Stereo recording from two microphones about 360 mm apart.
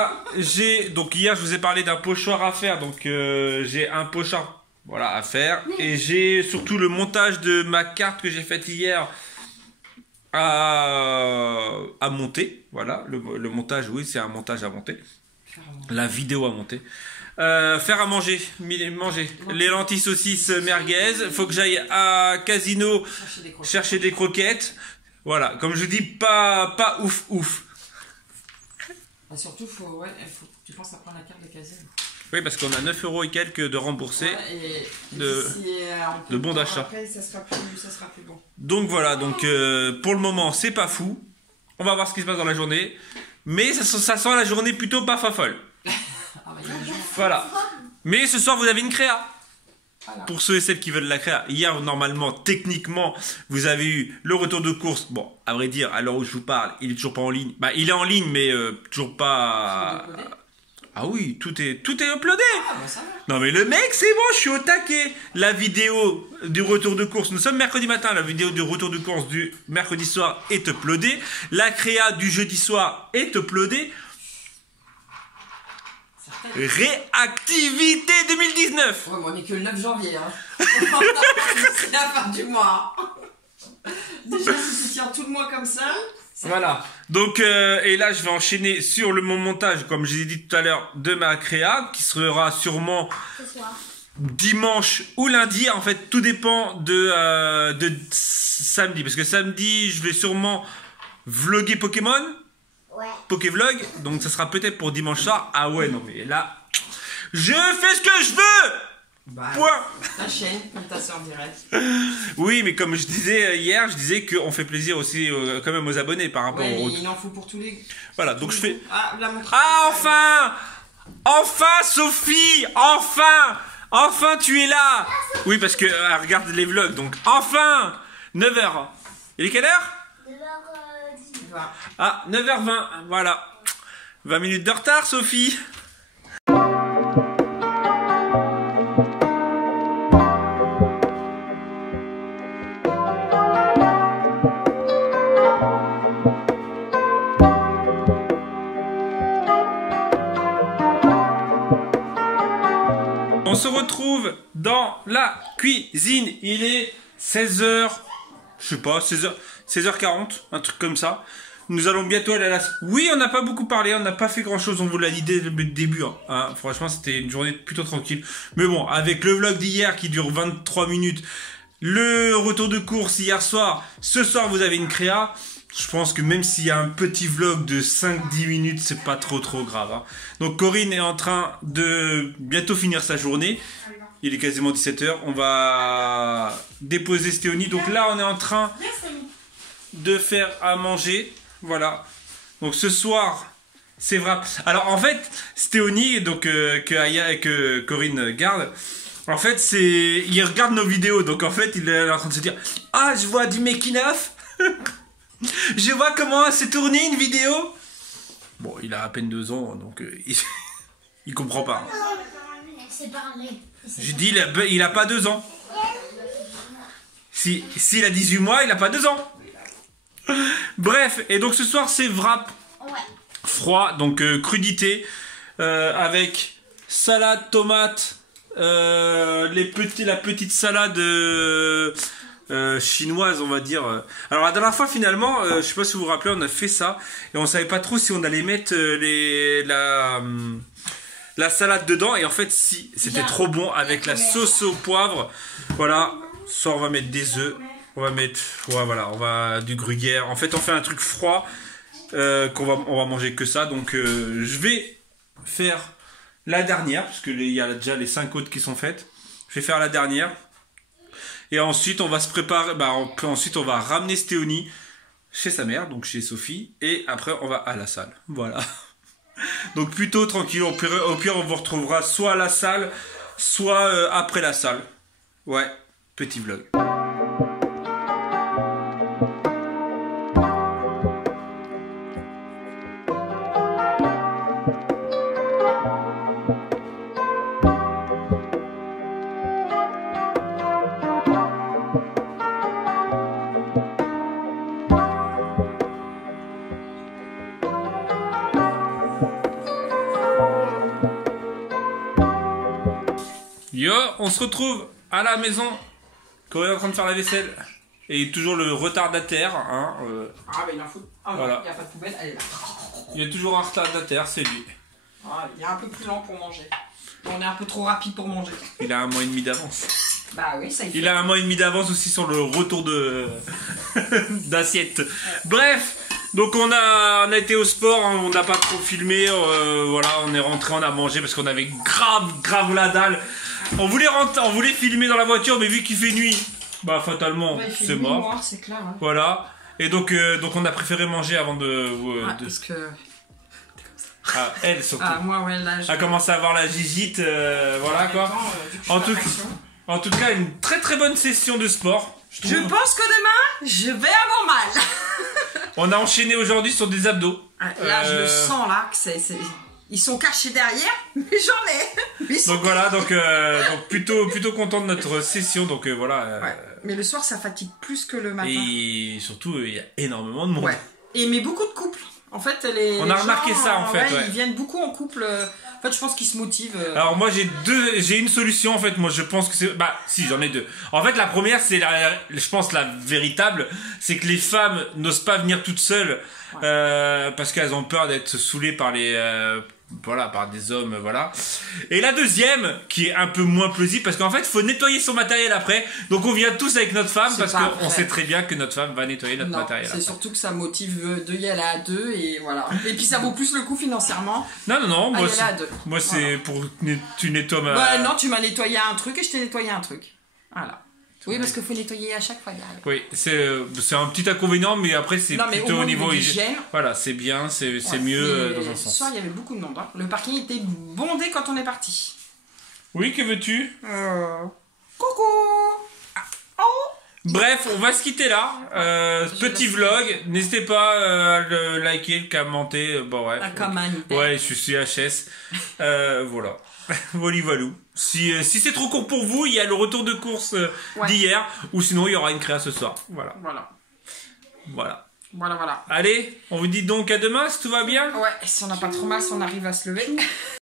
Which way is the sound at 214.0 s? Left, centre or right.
Centre.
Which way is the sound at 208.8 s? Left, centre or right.
Centre.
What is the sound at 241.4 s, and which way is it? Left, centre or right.
Speech, centre.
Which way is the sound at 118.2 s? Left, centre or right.
Centre.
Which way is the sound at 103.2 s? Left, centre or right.
Centre.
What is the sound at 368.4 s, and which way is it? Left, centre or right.
A man's voice, centre.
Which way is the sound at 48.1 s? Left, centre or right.
Centre.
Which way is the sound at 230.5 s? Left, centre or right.
Centre.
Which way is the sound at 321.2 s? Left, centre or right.
Centre.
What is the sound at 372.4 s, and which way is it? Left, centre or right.
A woman's voice, centre.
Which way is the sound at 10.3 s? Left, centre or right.
Centre.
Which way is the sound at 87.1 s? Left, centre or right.
Centre.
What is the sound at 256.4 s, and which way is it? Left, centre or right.
Speech, centre.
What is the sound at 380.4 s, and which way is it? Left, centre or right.
A man's voice, centre.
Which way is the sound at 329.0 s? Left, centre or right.
Centre.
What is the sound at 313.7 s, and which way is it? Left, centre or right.
Speech, right.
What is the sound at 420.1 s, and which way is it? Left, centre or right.
Speech, centre.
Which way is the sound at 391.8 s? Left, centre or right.
Centre.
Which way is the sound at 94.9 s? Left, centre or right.
Centre.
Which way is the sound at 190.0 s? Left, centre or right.
Centre.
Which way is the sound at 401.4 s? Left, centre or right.
Centre.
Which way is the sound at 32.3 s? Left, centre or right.
Centre.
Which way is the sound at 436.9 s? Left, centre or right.
Centre.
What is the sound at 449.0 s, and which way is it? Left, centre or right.
Speech, centre.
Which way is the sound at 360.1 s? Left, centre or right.
Centre.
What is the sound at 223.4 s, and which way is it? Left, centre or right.
Speech, centre.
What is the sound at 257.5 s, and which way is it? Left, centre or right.
Speech, centre.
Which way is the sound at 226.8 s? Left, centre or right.
Centre.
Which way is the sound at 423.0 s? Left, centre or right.
Centre.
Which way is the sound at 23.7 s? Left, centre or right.
Centre.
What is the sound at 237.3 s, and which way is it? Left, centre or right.
Speech, centre.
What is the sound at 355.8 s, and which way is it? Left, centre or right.
A man's voice, centre.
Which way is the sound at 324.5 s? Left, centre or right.
Centre.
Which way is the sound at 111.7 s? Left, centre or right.
Centre.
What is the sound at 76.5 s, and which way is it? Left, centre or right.
A man's voice, centre.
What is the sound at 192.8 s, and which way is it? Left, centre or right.
Speech, centre.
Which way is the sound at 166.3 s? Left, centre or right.
Centre.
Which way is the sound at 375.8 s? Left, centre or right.
Centre.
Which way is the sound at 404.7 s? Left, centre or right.
Centre.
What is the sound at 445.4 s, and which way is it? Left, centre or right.
Speech, centre.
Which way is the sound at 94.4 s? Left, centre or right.
Centre.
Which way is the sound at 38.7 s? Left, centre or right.
Centre.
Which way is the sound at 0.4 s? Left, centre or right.
Centre.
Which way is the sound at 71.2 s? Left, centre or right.
Centre.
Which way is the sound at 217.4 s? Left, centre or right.
Centre.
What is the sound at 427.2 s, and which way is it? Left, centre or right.
Speech, centre.